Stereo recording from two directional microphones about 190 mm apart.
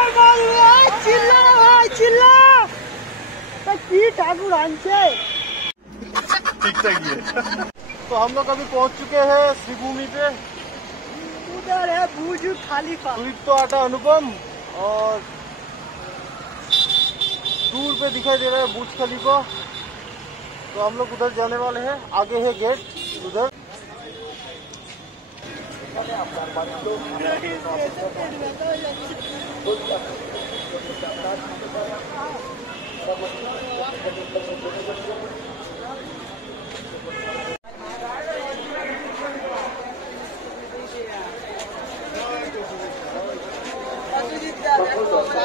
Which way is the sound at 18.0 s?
25° right (ahead or behind).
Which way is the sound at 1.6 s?
35° left (ahead or behind).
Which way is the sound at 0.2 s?
40° left (ahead or behind).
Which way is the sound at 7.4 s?
15° right (ahead or behind).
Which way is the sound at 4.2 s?
15° left (ahead or behind).